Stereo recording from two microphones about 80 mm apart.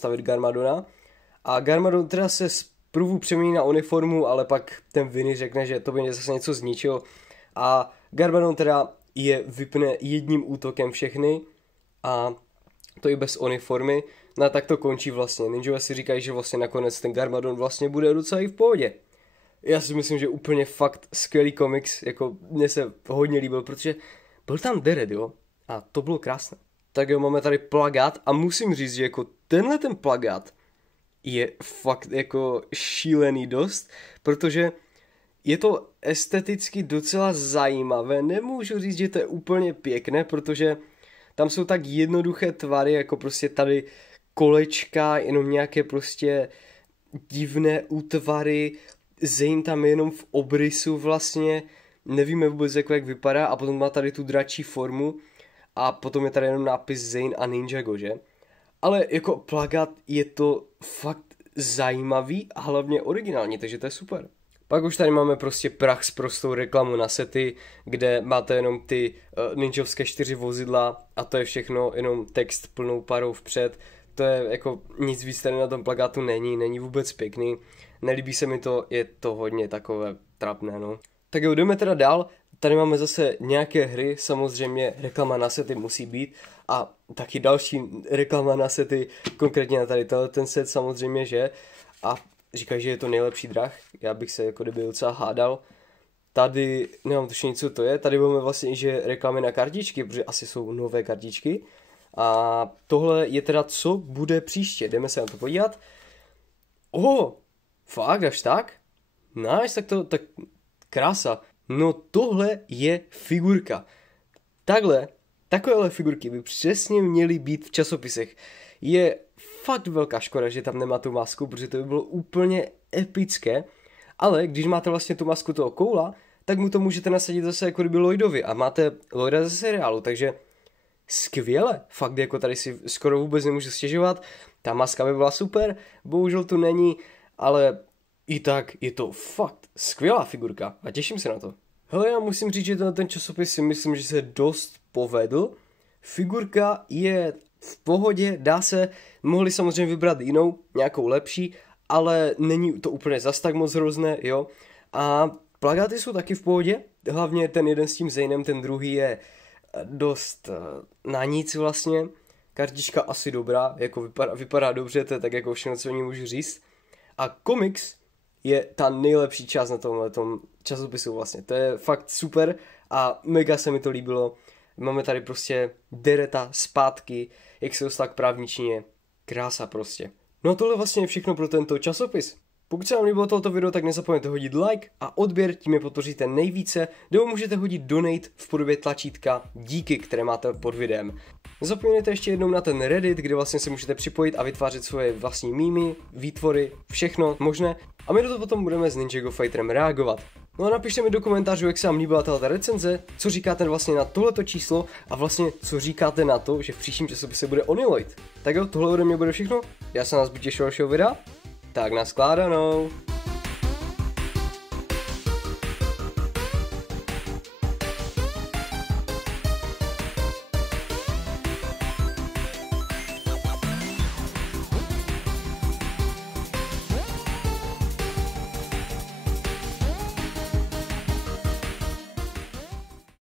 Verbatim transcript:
stavit Garmadona. A Garmadon teda se zprvu přemění na uniformu, ale pak ten Vinny řekne, že to by zase něco zničil. A Garmadon teda je vypne jedním útokem všechny a to i bez uniformy. No a tak to končí vlastně. Ninjové si říkají, že vlastně nakonec ten Garmadon vlastně bude docela i v pohodě. Já si myslím, že úplně fakt skvělý komiks, jako mně se hodně líbil, protože byl tam Dered, jo, a to bylo krásné. Tak jo, máme tady plagát a musím říct, že jako tenhle ten plagát je fakt jako šílený dost, protože je to esteticky docela zajímavé. Nemůžu říct, že to je úplně pěkné, protože tam jsou tak jednoduché tvary, jako prostě tady kolečka, jenom nějaké prostě divné útvary, Zane tam je jenom v obrysu vlastně, nevíme vůbec jako jak vypadá a potom má tady tu dračí formu a potom je tady jenom nápis Zane a Ninjago, že? Ale jako plakát je to fakt zajímavý a hlavně originální, takže to je super. Pak už tady máme prostě prach s prostou reklamu na sety, kde máte jenom ty uh, ninjovské čtyři vozidla a to je všechno, jenom text plnou parou vpřed. To je jako nic víc tady na tom plakátu není, není vůbec pěkný. Nelíbí se mi to, je to hodně takové trapné, no. Tak jo, jdeme teda dál. Tady máme zase nějaké hry, samozřejmě reklama na sety musí být a taky další reklama na sety, konkrétně na tady ten set samozřejmě, že? A říkají, že je to nejlepší drah, já bych se jako kdyby docela hádal. Tady, nemám tušení, co to je, tady máme vlastně, že reklamy na kartičky, protože asi jsou nové kartičky. A tohle je teda, co bude příště, jdeme se na to podívat. Oh, fakt, až tak? Nice, tak to, tak krása. No tohle je figurka. Takhle, takovéhle figurky by přesně měly být v časopisech. Je fakt velká škoda, že tam nemá tu masku, protože to by bylo úplně epické. Ale když máte vlastně tu masku toho Koula, tak mu to můžete nasadit zase jako kdyby Lloydovi. A máte Lloyda ze seriálu, takže skvěle. Fakt jako tady si skoro vůbec nemůžu stěžovat. Ta maska by byla super, bohužel tu není, ale i tak je to fakt skvělá figurka a těším se na to. Hele, já musím říct, že ten, ten časopis si myslím, že se dost povedl. Figurka je v pohodě, dá se, mohli samozřejmě vybrat jinou, nějakou lepší, ale není to úplně zas tak moc hrozné, jo. A plakáty jsou taky v pohodě, hlavně ten jeden s tím Zanem, ten druhý je dost na nic vlastně. Kartička asi dobrá, jako vypadá, vypadá dobře, to je tak jako všechno, co o ní můžu říct. A komiks je ta nejlepší část na tomhletom časopisu vlastně. To je fakt super a mega se mi to líbilo. Máme tady prostě Dereta zpátky, jak se dostal k právničině. Krása prostě. No a tohle vlastně je všechno pro tento časopis. Pokud se vám líbilo tohoto video, tak nezapomeňte hodit like a odběr, tím je podpoříte nejvíce, nebo můžete hodit donate v podobě tlačítka díky, které máte pod videem. Nezapomeňte ještě jednou na ten Reddit, kde vlastně se můžete připojit a vytvářet svoje vlastní mýmy, výtvory, všechno možné. A my do toho potom budeme s Ninjago Fighterem reagovat. No a napište mi do komentářů, jak se vám líbila tato recenze, co říkáte vlastně na tohleto číslo a vlastně co říkáte na to, že v příštím časopise bude Oniloid. Tak jo, tohle ode mě bude všechno, já se na vás budu těšil dalšího videa, tak naskládanou.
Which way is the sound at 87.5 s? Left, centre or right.
Left.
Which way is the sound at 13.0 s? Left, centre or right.
Centre.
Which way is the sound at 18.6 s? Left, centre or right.
Left.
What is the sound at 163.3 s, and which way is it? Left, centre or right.
Speech, left.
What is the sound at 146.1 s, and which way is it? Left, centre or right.
Speech, left.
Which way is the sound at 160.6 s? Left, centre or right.
Centre.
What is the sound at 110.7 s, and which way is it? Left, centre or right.
Speech, left.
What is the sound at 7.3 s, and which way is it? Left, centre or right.
A man's voice, left.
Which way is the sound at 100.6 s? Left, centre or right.
Left.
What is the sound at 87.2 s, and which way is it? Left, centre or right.
Speech, left.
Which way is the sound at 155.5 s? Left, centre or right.
Left.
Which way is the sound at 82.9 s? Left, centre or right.
Left.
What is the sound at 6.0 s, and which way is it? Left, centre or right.
Speech, centre.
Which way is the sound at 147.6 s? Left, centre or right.
Left.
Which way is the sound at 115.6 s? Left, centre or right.
Left.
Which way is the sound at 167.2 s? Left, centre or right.
Centre.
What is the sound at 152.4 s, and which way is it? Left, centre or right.
Speech, left.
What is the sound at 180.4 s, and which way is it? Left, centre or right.
Speech, left.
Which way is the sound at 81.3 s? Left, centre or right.
Centre.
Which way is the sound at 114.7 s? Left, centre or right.
Centre.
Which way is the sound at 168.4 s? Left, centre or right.
Left.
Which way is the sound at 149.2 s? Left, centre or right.
Centre.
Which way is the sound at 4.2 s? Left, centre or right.
Left.